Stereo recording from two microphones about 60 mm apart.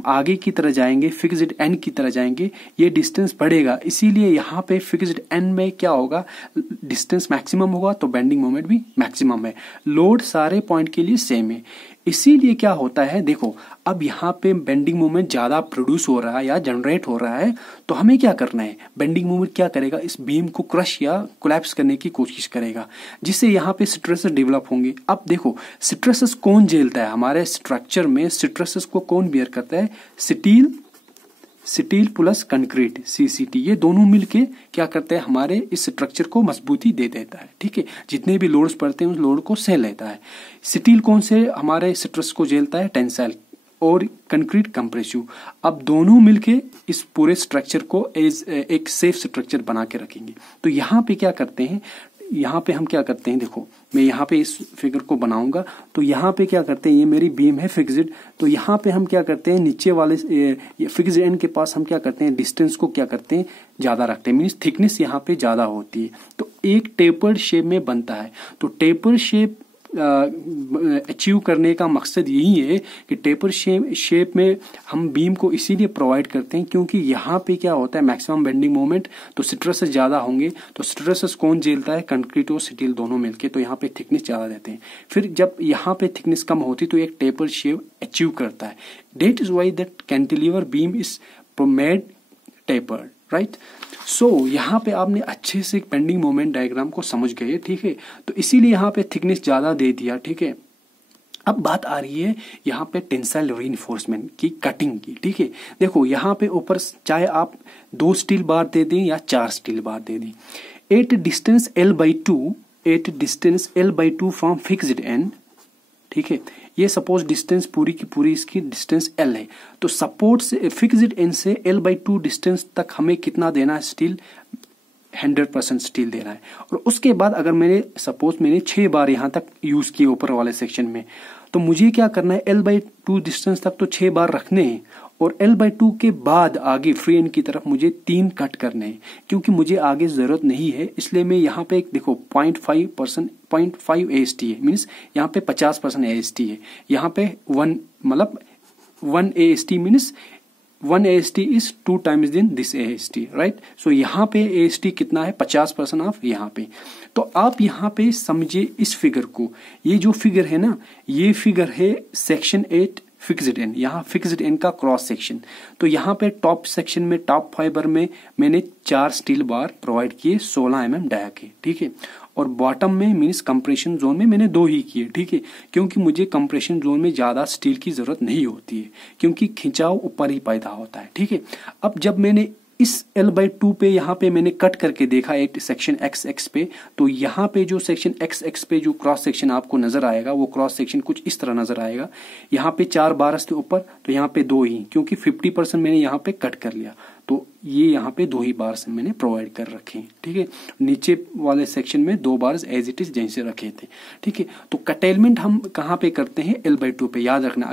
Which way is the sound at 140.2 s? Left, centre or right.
Right.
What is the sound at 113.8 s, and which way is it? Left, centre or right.
Speech, centre.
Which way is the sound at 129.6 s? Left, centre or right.
Right.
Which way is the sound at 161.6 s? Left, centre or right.
Centre.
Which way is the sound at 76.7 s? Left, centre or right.
Right.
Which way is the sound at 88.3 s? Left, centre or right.
Centre.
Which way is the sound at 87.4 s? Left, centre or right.
Centre.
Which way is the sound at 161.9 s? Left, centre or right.
Centre.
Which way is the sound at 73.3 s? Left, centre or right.
Right.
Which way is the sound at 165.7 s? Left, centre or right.
Centre.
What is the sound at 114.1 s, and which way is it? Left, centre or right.
Speech, right.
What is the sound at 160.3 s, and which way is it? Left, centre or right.
Speech, centre.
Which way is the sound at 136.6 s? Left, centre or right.
Right.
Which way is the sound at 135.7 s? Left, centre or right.
Right.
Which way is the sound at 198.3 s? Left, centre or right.
Centre.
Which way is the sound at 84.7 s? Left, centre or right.
Right.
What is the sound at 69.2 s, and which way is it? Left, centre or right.
Speech, right.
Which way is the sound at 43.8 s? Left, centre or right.
Right.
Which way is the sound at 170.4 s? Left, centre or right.
Centre.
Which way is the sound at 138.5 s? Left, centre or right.
Centre.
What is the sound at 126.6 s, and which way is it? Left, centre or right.
Speech, right.